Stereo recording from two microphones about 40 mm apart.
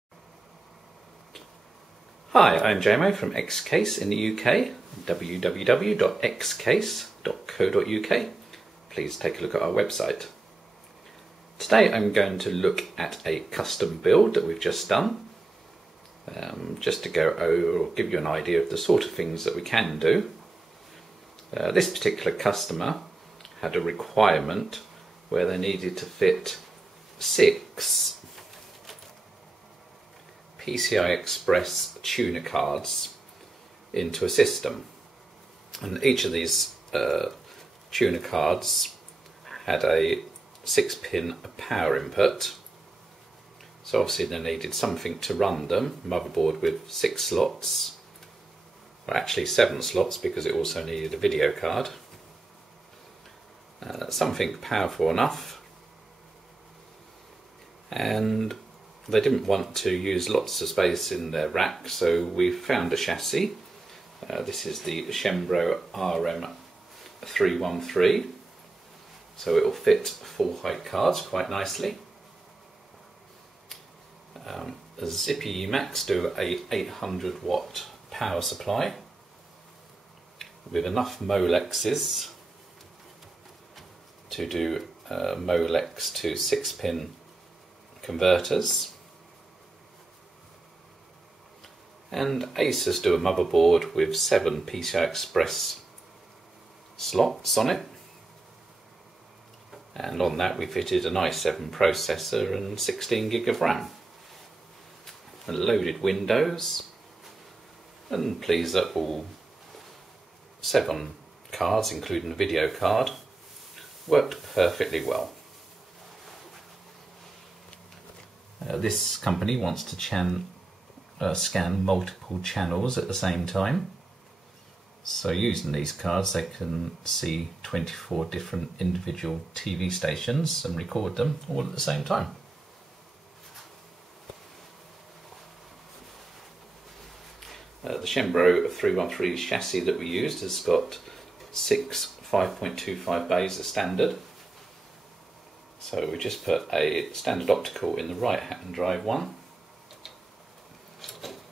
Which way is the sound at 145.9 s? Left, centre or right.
Centre.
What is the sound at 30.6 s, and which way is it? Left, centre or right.
Speech, centre.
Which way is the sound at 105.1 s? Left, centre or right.
Centre.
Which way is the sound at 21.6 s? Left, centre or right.
Centre.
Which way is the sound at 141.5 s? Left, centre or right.
Centre.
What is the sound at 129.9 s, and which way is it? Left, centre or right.
Speech, centre.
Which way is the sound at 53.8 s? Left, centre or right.
Centre.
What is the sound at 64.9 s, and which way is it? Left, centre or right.
Speech, centre.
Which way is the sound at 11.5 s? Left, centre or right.
Centre.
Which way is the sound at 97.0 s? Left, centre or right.
Centre.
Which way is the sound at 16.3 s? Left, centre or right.
Centre.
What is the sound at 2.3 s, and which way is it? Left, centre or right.
Speech, centre.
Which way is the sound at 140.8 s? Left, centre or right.
Centre.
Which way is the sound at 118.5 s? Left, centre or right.
Centre.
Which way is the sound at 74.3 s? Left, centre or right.
Centre.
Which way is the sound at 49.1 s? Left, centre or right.
Centre.